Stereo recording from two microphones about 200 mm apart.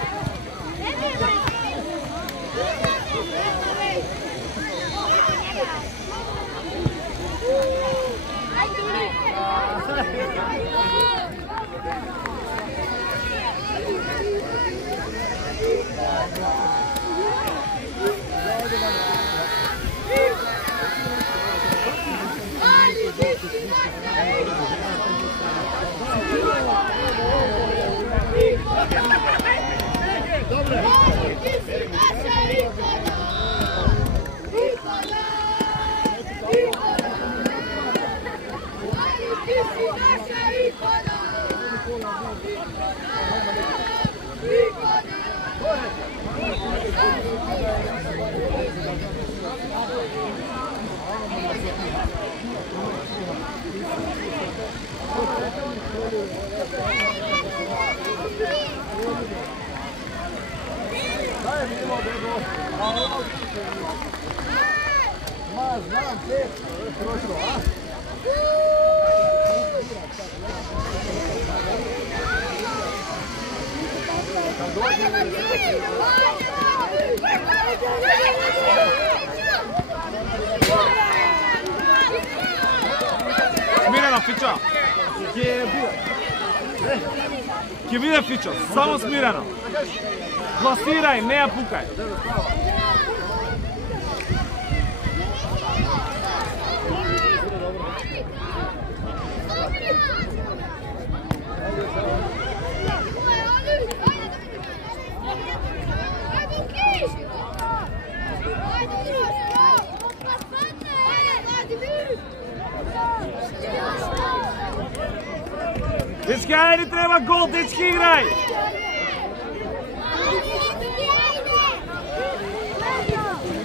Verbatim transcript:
Smirena fića. Gdje je bio? Gdje vide fića, samo smireno. Plasiraj, ne pukaj. Dečki, ajde, treba gol, dečki, igraj!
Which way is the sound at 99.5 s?
45° right (ahead or behind).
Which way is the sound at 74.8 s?
50° right (ahead or behind).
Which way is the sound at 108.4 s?
45° right (ahead or behind).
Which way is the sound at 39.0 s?
45° right (ahead or behind).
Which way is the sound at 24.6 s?
40° right (ahead or behind).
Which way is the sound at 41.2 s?
45° right (ahead or behind).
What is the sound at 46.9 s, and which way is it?
Speech, 50° right (ahead or behind).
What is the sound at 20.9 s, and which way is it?
Run, 50° right (ahead or behind).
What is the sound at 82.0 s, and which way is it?
Run, 50° right (ahead or behind).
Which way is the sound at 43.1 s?
50° right (ahead or behind).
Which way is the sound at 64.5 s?
50° right (ahead or behind).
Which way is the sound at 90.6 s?
5° right (ahead or behind).